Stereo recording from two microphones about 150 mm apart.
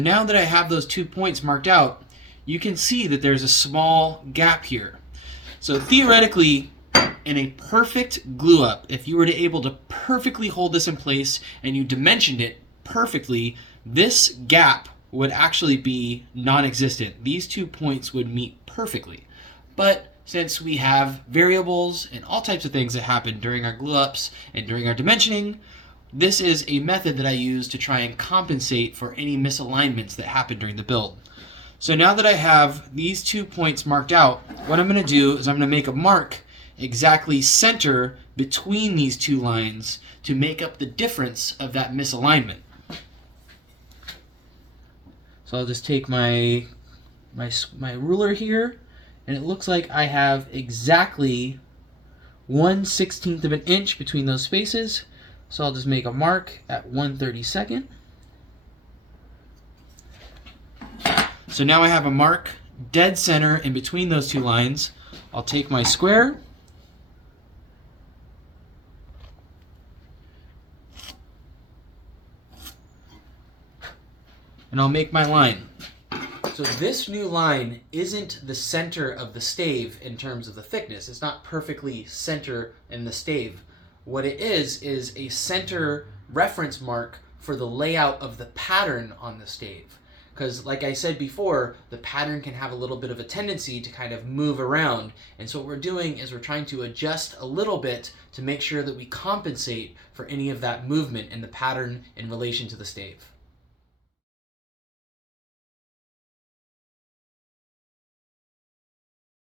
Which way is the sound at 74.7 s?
45° right (ahead or behind).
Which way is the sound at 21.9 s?
60° right (ahead or behind).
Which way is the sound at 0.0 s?
50° right (ahead or behind).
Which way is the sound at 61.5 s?
45° right (ahead or behind).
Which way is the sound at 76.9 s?
25° right (ahead or behind).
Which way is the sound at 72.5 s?
15° right (ahead or behind).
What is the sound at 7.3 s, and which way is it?
Speech, 60° right (ahead or behind).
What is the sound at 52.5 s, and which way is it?
Speech, 30° right (ahead or behind).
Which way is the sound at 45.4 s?
35° right (ahead or behind).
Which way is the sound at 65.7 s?
40° right (ahead or behind).